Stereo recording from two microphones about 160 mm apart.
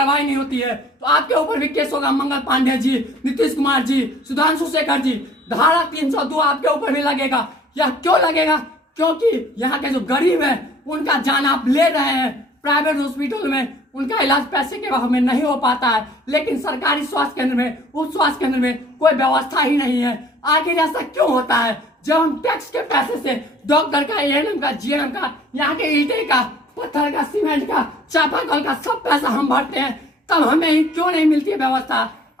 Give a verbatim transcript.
कार्रवाई नहीं होती है तो आपके ऊपर भी केस होगा। मंगल पांडे जी, नीतीश कुमार जी, सुधांशु शेखर जी, धारा तीन सौ दो आपके ऊपर भी लगेगा। यह क्यों लगेगा? क्योंकि यहाँ के जो गरीब है उनका जान आप ले रहे हैं। प्राइवेट हॉस्पिटल में उनका इलाज पैसे के अभाव में नहीं हो पाता है, लेकिन सरकारी स्वास्थ्य केंद्र में, उप स्वास्थ्य केंद्र में कोई व्यवस्था ही नहीं है। आखिर ऐसा क्यों होता है? जब हम टैक्स के पैसे से डॉक्टर का, एएनएम का, जीएनएम का, यहाँ के ईंटे का, पत्थर का, सीमेंट का, चापाकल का सब पैसा हम भरते हैं, तब हमें क्यों नहीं मिलती है व्यवस्था?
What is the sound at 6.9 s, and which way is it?
A man's voice, 25° left (ahead or behind).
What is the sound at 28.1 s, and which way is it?
A woman's voice, 20° left (ahead or behind).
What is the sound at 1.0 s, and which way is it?
A man's voice, 25° left (ahead or behind).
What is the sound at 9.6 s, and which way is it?
A man's voice, 25° left (ahead or behind).